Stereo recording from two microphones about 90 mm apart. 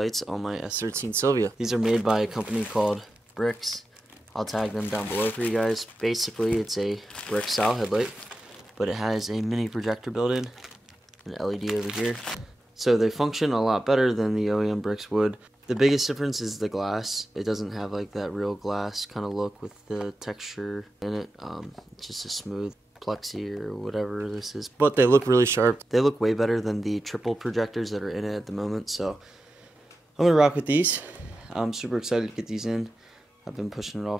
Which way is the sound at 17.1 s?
Centre (ahead or behind).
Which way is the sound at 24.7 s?
20° right (ahead or behind).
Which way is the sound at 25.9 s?
Centre (ahead or behind).